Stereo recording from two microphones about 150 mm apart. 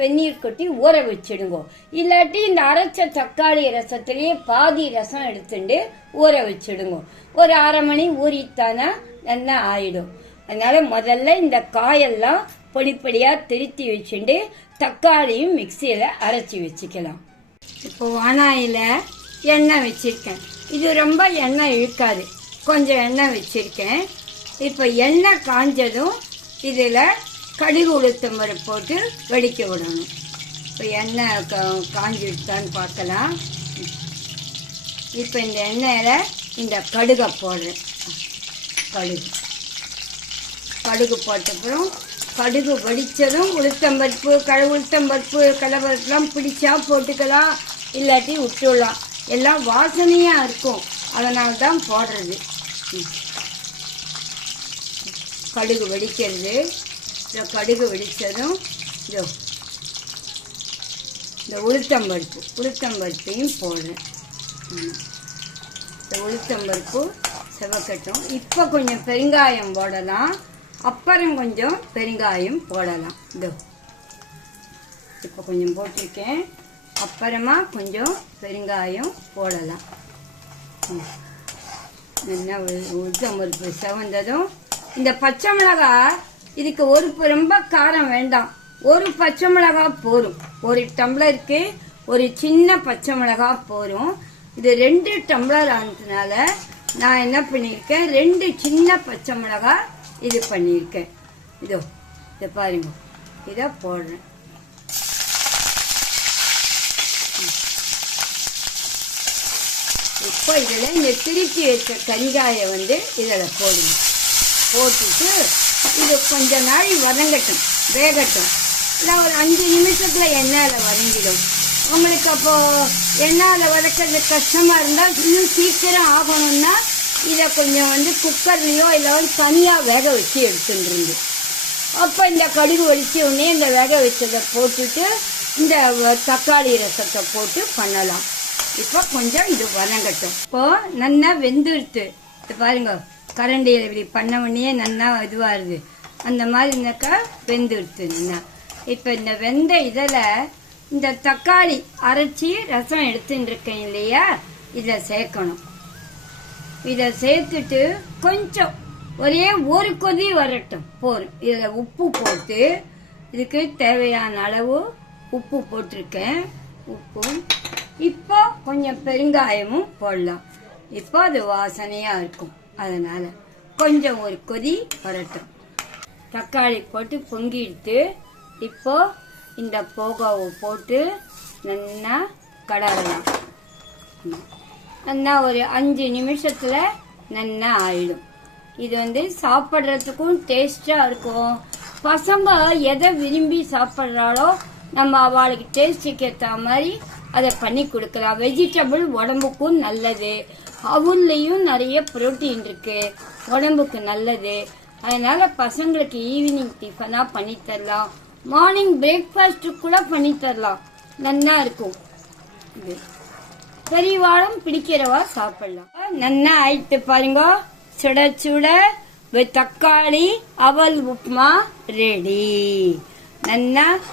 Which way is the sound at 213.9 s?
40° left (ahead or behind).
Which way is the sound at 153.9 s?
60° left (ahead or behind).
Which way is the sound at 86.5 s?
75° left (ahead or behind).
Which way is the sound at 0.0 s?
35° left (ahead or behind).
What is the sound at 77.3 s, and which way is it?
Speech, 60° left (ahead or behind).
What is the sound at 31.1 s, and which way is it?
Speech, 60° left (ahead or behind).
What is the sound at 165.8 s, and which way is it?
Speech, 60° left (ahead or behind).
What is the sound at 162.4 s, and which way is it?
A woman's voice, 70° left (ahead or behind).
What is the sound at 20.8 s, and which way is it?
A woman's voice, 35° left (ahead or behind).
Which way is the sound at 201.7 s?
35° left (ahead or behind).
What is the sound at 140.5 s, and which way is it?
A woman's voice, 65° left (ahead or behind).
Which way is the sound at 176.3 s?
45° left (ahead or behind).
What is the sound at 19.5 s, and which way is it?
Speech, 55° left (ahead or behind).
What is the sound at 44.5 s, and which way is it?
Speech, 55° left (ahead or behind).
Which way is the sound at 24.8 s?
55° left (ahead or behind).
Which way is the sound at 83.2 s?
70° left (ahead or behind).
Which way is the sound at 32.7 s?
50° left (ahead or behind).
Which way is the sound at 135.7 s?
45° left (ahead or behind).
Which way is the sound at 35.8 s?
55° left (ahead or behind).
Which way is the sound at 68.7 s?
80° left.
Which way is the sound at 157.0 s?
70° left (ahead or behind).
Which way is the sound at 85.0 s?
70° left (ahead or behind).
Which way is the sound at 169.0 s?
80° left.